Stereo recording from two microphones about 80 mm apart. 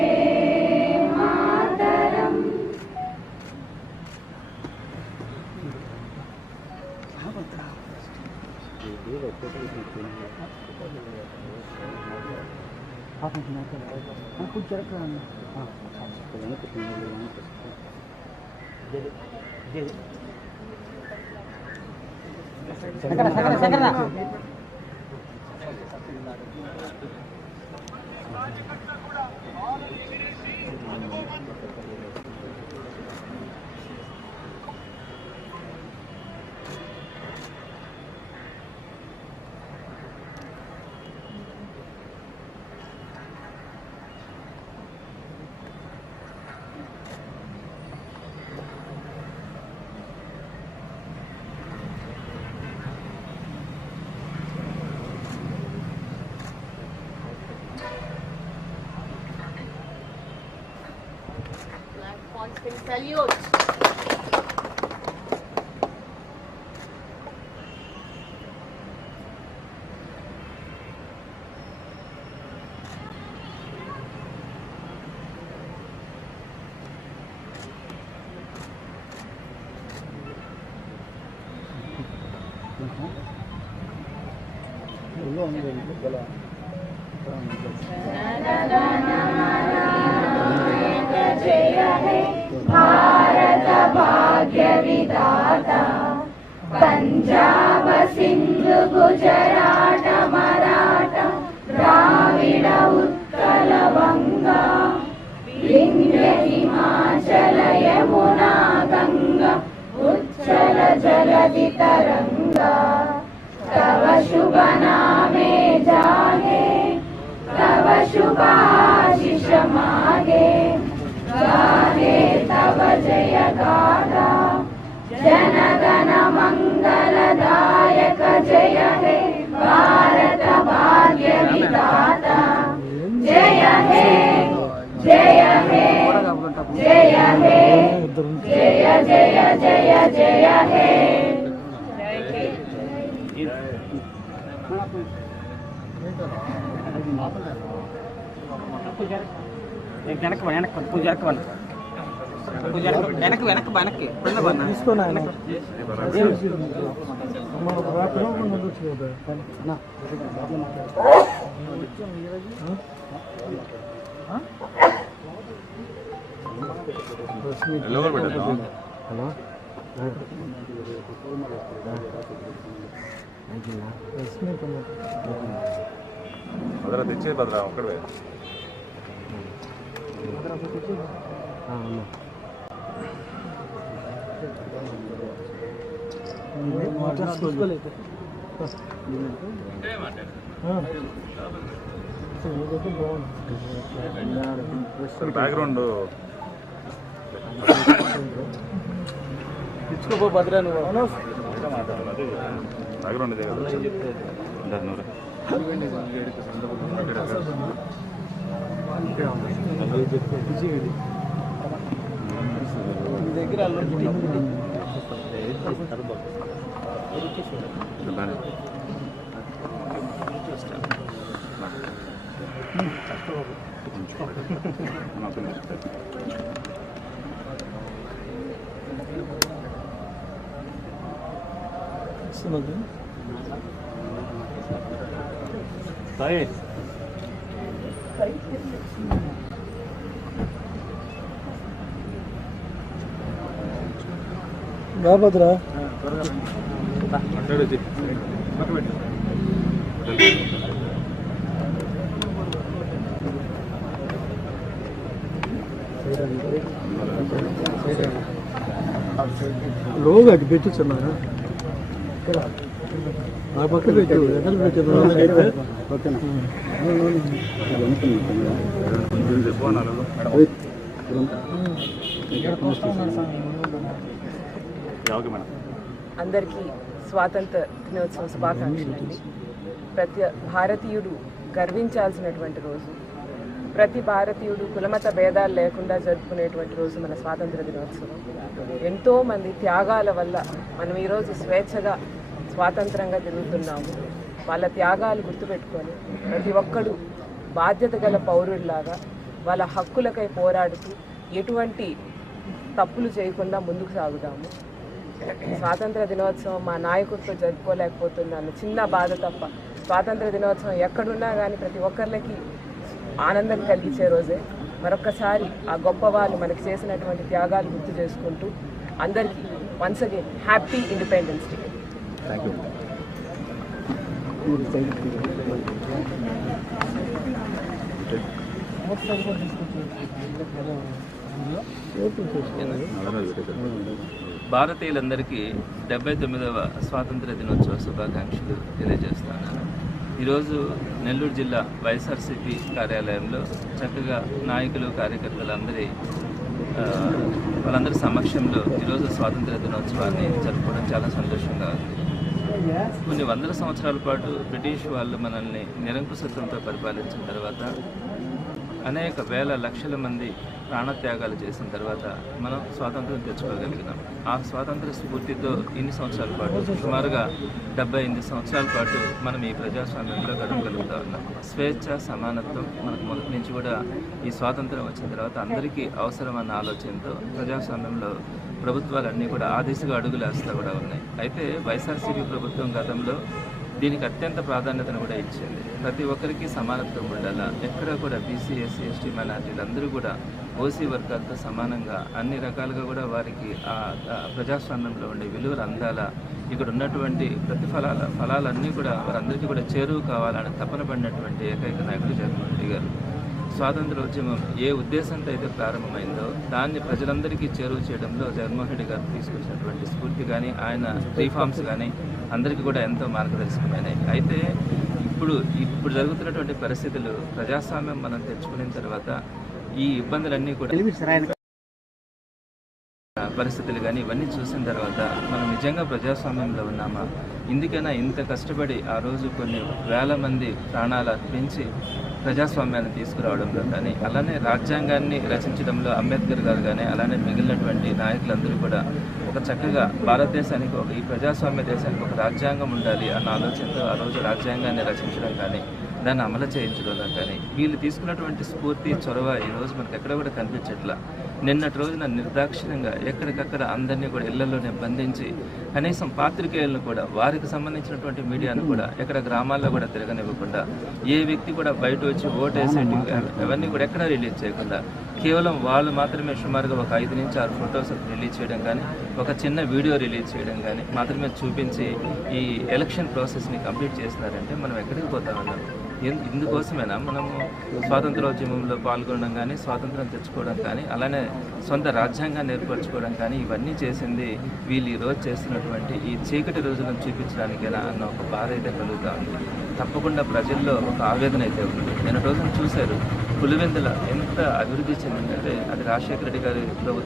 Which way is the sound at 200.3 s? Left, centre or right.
Centre.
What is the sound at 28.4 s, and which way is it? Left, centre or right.
Vehicle, right.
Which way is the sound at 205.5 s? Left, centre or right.
Right.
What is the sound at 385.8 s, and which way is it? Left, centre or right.
A man's voice, centre.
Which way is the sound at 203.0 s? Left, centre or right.
Right.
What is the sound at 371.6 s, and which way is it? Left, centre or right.
Speech, centre.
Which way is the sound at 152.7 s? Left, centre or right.
Left.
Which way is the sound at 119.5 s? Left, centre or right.
Centre.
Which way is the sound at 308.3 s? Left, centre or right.
Centre.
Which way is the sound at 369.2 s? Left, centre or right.
Centre.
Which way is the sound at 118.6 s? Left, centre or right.
Right.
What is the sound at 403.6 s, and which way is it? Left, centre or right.
Speech, centre.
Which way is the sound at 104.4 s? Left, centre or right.
Centre.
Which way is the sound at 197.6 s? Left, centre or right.
Left.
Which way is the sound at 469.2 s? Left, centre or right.
Centre.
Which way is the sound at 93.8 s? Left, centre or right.
Centre.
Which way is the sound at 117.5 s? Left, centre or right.
Centre.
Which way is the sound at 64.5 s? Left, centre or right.
Right.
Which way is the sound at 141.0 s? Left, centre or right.
Centre.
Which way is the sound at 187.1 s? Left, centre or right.
Left.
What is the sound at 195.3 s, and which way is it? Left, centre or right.
A man's voice, right.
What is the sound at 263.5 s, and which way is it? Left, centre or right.
A man's voice, left.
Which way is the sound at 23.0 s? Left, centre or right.
Left.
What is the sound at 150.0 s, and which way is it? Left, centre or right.
A man's voice, centre.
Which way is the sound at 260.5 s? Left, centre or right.
Left.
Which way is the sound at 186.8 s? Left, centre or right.
Left.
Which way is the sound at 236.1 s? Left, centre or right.
Right.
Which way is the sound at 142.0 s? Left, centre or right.
Centre.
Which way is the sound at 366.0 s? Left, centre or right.
Centre.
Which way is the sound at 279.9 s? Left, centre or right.
Centre.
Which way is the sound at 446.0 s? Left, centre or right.
Centre.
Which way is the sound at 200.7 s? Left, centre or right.
Centre.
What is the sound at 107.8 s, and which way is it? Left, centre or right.
Vehicle, centre.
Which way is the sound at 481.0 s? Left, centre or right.
Centre.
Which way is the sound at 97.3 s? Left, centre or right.
Centre.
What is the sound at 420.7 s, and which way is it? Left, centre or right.
Speech, right.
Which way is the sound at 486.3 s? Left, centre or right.
Centre.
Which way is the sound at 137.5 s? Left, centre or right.
Right.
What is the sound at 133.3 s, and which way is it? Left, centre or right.
A child's voice, centre.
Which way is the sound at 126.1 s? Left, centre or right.
Right.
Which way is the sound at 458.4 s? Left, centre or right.
Centre.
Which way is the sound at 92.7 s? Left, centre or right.
Right.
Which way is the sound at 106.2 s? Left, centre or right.
Right.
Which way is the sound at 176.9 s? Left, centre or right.
Right.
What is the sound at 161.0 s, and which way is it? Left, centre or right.
A man's voice, left.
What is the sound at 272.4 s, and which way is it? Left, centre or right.
Speech, left.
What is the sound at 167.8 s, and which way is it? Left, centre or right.
Speech, right.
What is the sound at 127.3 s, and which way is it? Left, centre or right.
Choir, centre.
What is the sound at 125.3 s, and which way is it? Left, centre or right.
Crowd, centre.